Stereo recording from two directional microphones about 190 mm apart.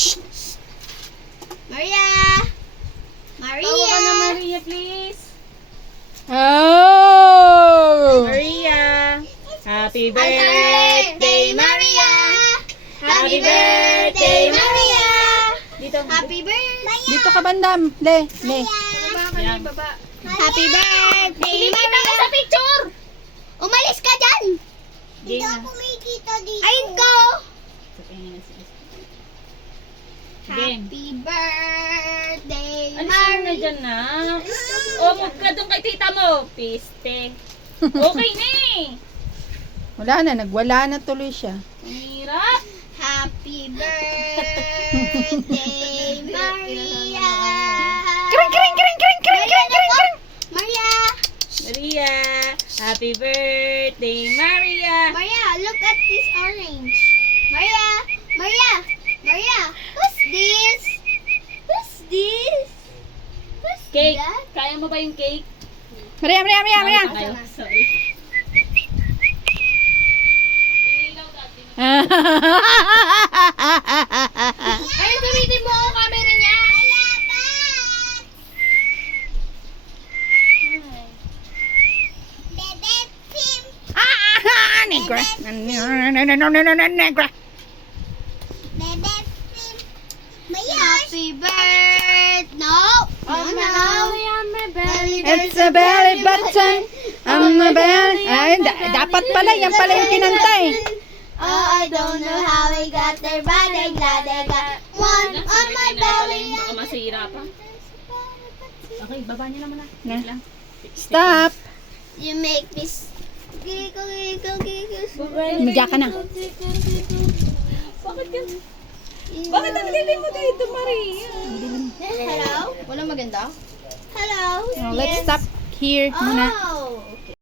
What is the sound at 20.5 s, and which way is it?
A child's voice, 35° left (ahead or behind).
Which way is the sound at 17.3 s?
Centre (ahead or behind).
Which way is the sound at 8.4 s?
60° left (ahead or behind).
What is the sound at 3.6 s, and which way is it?
Child singing, 60° left (ahead or behind).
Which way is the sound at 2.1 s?
65° left (ahead or behind).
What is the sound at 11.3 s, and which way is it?
Child singing, 55° left (ahead or behind).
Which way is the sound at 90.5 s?
65° left (ahead or behind).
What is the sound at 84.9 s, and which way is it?
Speech, centre (ahead or behind).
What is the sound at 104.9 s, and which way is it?
Child singing, 65° left (ahead or behind).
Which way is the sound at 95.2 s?
10° left (ahead or behind).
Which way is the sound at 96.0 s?
10° left (ahead or behind).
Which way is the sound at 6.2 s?
Centre (ahead or behind).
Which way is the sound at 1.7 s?
65° left (ahead or behind).